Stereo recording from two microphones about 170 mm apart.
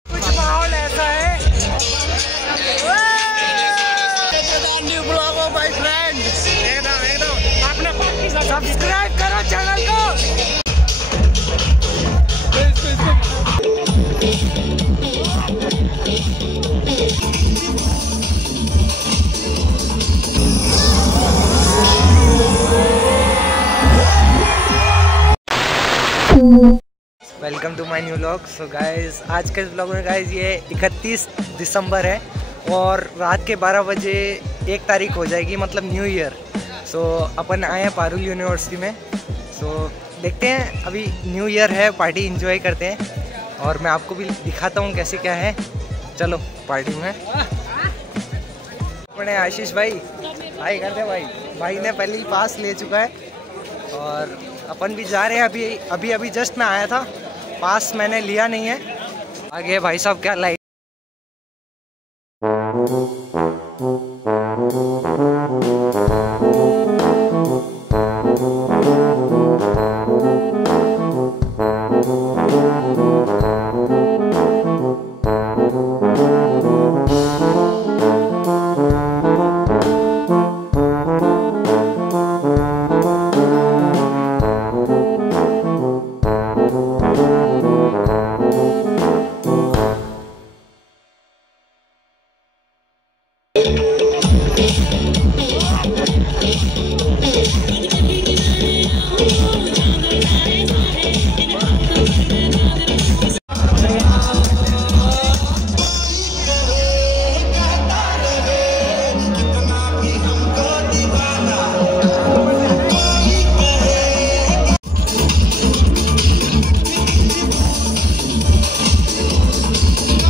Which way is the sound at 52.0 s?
20° left (ahead or behind).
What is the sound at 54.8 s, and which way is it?
Speech, centre (ahead or behind).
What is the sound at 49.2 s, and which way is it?
Speech, 5° left (ahead or behind).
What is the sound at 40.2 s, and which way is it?
Speech, 5° right (ahead or behind).